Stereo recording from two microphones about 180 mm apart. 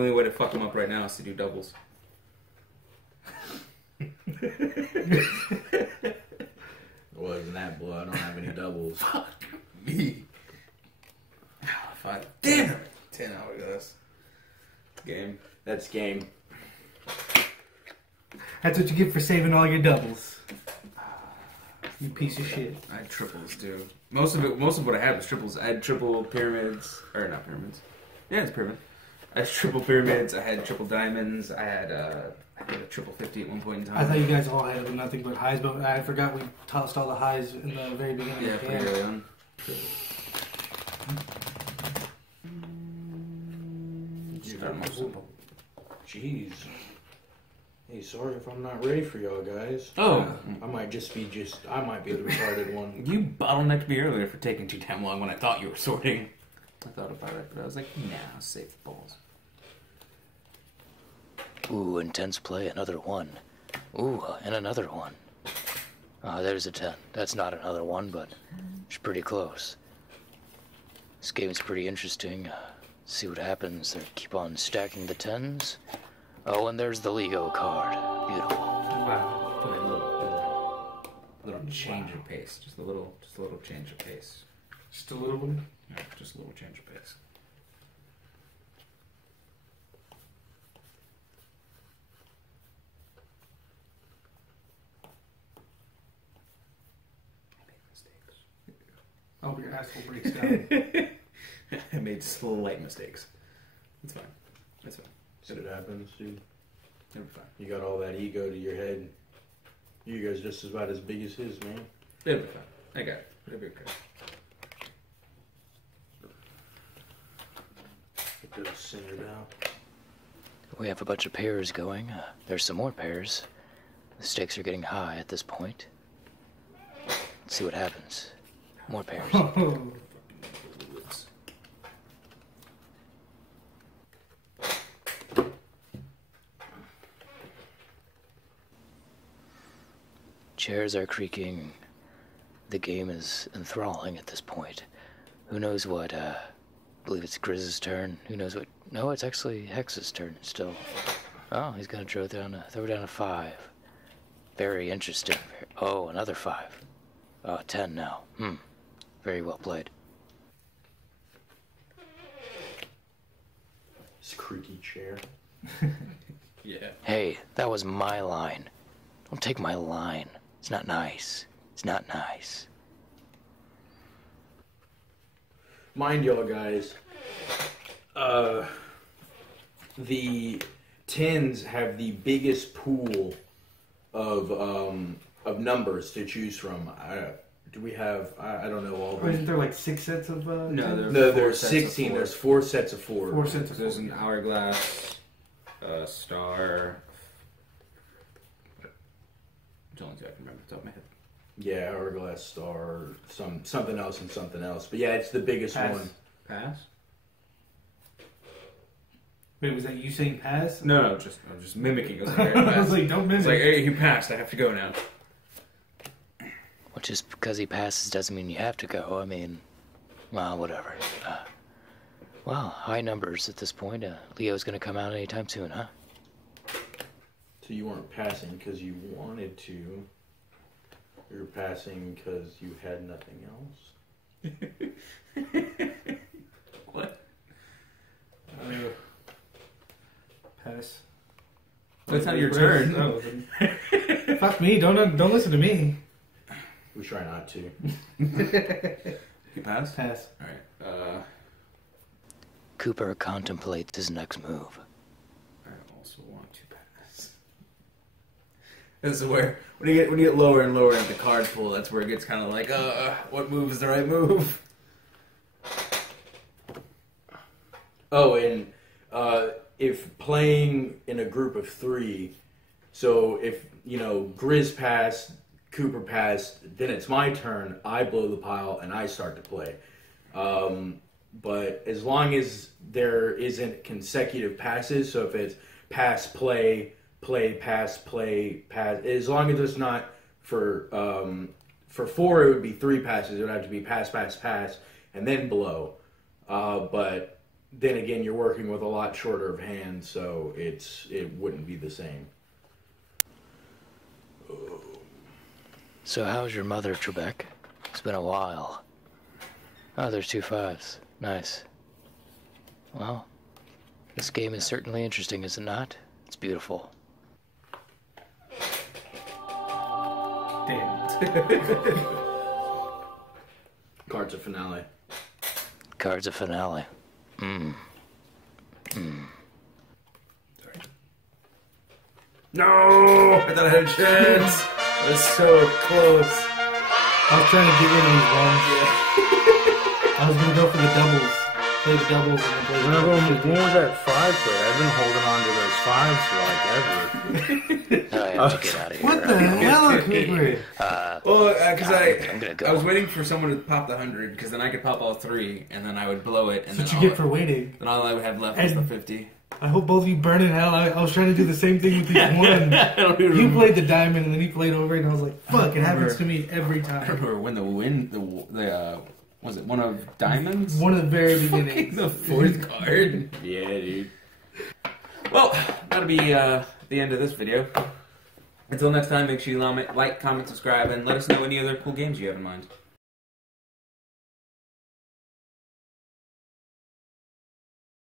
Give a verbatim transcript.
The only way to fuck him up right now is to do doubles. Well, isn't that, boy? I don't have any doubles. Fuck me. Five. Damn it. Ten hourglass. Game. That's game. That's what you get for saving all your doubles. You piece of shit. I had triples too. Most of it, most of what I had was triples. I had triple pyramids, or not pyramids. Yeah, it's pyramid. I had triple pyramids. I had triple diamonds. I had uh, I think a triple fifty at one point in time. I thought you guys all had nothing but highs, but I forgot we tossed all the highs in the very beginning. Yeah, pretty early on. Jeez. Hey, sorry if I'm not ready for y'all guys. Oh. Uh, I might just be just, I might be the retarded one. You bottlenecked me earlier for taking too damn long when I thought you were sorting. I thought about it, but I was like, nah, safe balls. Ooh, intense play, another one. Ooh, and another one. Oh, there's a ten. That's not another one, but it's pretty close. This game's pretty interesting. Uh, see what happens. They keep on stacking the tens. Oh, and there's the Lego card. Beautiful. Wow. Put a little, little, little change wow. of pace. Just a little, just a little change of pace. Just a little one? Yeah, just a little change of pace. I made mistakes. Oh, your asshole breaks down. I made slight mistakes. It's fine. It's fine. So it happens, dude. It'll be fine. You got all that ego to your head. You guys just about as big as his, man. It'll be fine. I got it. It'll be okay. Get those centered out. We have a bunch of pairs going. Uh, there's some more pairs. The stakes are getting high at this point. Let's see what happens. More pairs. Chairs are creaking. The game is enthralling at this point. Who knows what, uh, I believe it's Grizz's turn. Who knows what, no, it's actually Hex's turn still. Oh, he's gonna throw down a, throw down a five. Very interesting. Oh, another five. Oh, ten now. Hmm. Very well played. This creaky chair. Yeah. Hey, that was my line. Don't take my line. It's not nice. It's not nice. Mind y'all guys, uh, the tens have the biggest pool of um, of numbers to choose from. I, do we have, I, I don't know all. Isn't there like six sets of uh, No, there no there's sixteen. There's four sets of four. Four sets of four. There's an hourglass, a star. It's only two I can remember off the top of my head. Yeah, hourglass, star, some something else and something else. But yeah, it's the biggest Pass. one. Pass? Wait, was that you saying pass? No, no, just I'm just mimicking. I was like, I was like don't mimic. I was like, hey, you passed. I have to go now. Well, just because he passes doesn't mean you have to go. I mean, well, whatever. Uh, well, high numbers at this point. Uh, Leo's going to come out anytime soon, huh? So you weren't passing because you wanted to. You were passing because you had nothing else. What? Uh, pass. Well, it's not your turn. No. Fuck me! Don't don't listen to me. We try not to. You pass? Pass. All right. Uh, Cooper contemplates his next move. I also want to pass. This is where when you get when you get lower and lower in the card pool, that's where it gets kind of like, uh, what move is the right move? Oh, and uh, if playing in a group of three, so if you know Grizz passed, Cooper passed, then it's my turn. I blow the pile and I start to play. Um, but as long as there isn't consecutive passes, so if it's pass, play, play, pass, play, pass, as long as it's not for um, for four, it would be three passes. It would have to be pass, pass, pass, and then blow. Uh, but then again, you're working with a lot shorter of hands, so it's it wouldn't be the same. So how's your mother, Trebek? It's been a while. Oh, there's two fives. Nice. Well, this game is certainly interesting, is it not? It's beautiful. Damn it. Cards of finale. Cards of finale. Mmm. Mmm. Sorry. No! I thought I had a chance! I was so close. I was trying to get rid of these ones. Yeah. I was going to go for the doubles. Play the doubles and play the when doubles. When was that five play? I've been holding on to those fives for like ever. I have to get out of here. What the hell, Cooper? Uh, well, because uh, I, go. I was waiting for someone to pop the hundred, because then I could pop all three, and then I would blow it. And That's then what you get for waiting. Then all I would have left and was the fifty. I hope both of you burn in hell. I, I was trying to do the same thing with this one. You played the diamond, and then he played over it, and I was like, fuck, it happens to me every time. I remember when the win, the, the uh, was it one of diamonds? One of the very beginning. The fourth card. Yeah, dude. Well, that'll be uh, the end of this video. Until next time, make sure you like, comment, subscribe, and let us know any other cool games you have in mind.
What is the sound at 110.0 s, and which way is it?
Speech, centre (ahead or behind).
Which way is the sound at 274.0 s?
Centre (ahead or behind).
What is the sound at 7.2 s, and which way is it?
Speech, 5° right (ahead or behind).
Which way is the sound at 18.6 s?
50° left (ahead or behind).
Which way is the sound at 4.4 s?
60° right (ahead or behind).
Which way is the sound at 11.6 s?
65° right (ahead or behind).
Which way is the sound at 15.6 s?
Centre (ahead or behind).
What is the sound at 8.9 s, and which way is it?
Speech, 65° right (ahead or behind).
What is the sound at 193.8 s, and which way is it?
Speech, 55° right (ahead or behind).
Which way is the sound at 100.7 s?
60° right (ahead or behind).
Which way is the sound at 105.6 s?
Centre (ahead or behind).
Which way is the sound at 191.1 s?
Centre (ahead or behind).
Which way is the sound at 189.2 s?
55° left (ahead or behind).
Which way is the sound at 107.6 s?
Centre (ahead or behind).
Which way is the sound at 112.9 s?
55° right (ahead or behind).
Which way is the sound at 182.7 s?
Centre (ahead or behind).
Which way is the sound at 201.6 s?
Centre (ahead or behind).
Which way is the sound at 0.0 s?
55° right (ahead or behind).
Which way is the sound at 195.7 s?
50° right (ahead or behind).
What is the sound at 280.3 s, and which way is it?
Speech, centre (ahead or behind).